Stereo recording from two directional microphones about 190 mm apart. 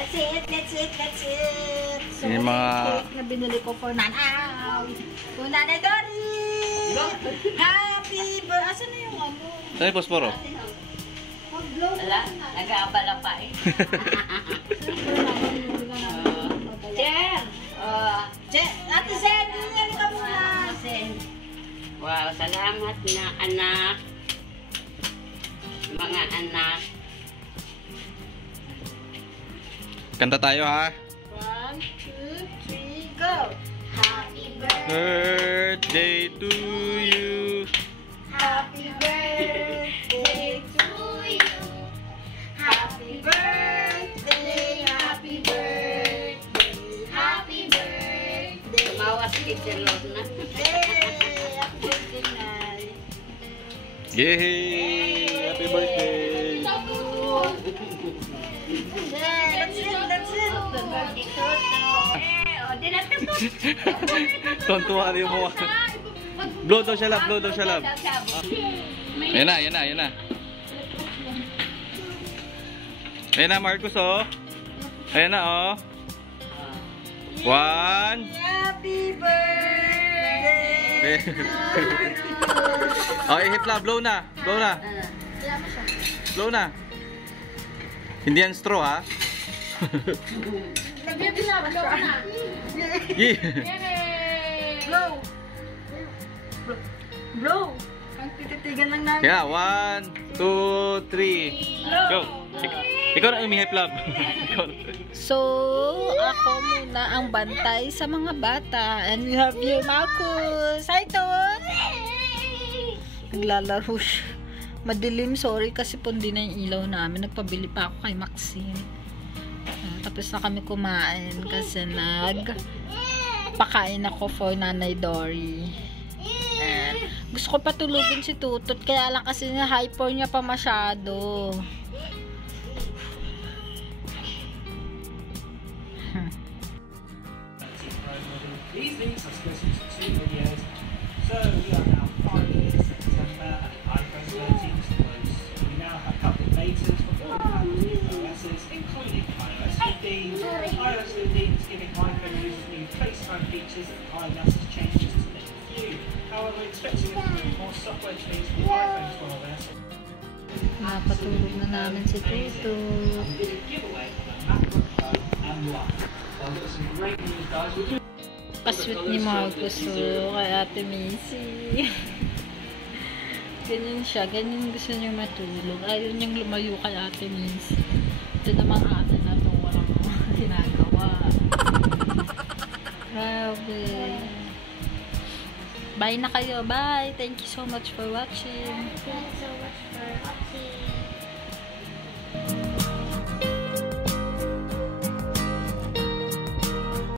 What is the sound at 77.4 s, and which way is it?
Speech, 10° right (ahead or behind).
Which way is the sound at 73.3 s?
10° right (ahead or behind).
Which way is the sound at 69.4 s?
10° right (ahead or behind).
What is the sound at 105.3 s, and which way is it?
A child's voice, 20° right (ahead or behind).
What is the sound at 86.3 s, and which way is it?
Speech, centre (ahead or behind).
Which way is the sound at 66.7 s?
20° right (ahead or behind).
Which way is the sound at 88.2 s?
Centre (ahead or behind).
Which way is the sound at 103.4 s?
30° right (ahead or behind).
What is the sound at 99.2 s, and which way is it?
Speech, centre (ahead or behind).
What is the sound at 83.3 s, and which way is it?
Speech, centre (ahead or behind).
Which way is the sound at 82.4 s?
Centre (ahead or behind).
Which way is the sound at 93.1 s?
Centre (ahead or behind).